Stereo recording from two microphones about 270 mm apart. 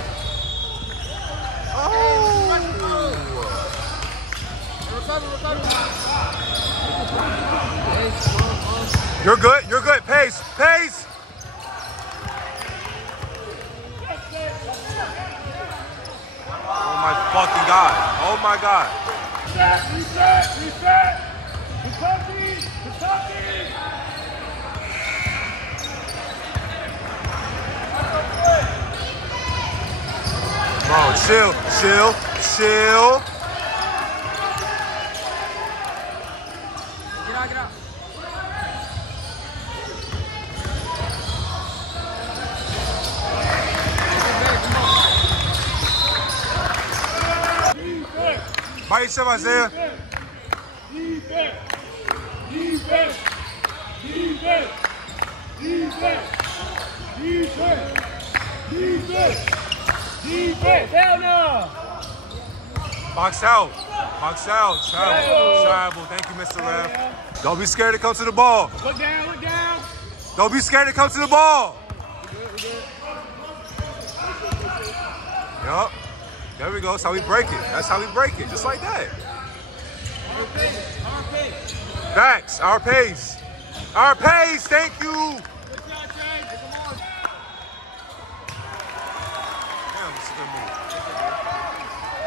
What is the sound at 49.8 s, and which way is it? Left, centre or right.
Basketball bounce, right.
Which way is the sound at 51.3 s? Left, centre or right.
Right.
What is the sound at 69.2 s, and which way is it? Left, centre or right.
Basketball bounce, right.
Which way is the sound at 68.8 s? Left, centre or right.
Right.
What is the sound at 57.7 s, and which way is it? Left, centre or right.
Music, right.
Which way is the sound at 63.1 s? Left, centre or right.
Centre.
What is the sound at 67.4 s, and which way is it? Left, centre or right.
Speech, centre.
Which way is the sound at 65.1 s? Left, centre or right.
Right.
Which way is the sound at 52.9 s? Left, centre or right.
Right.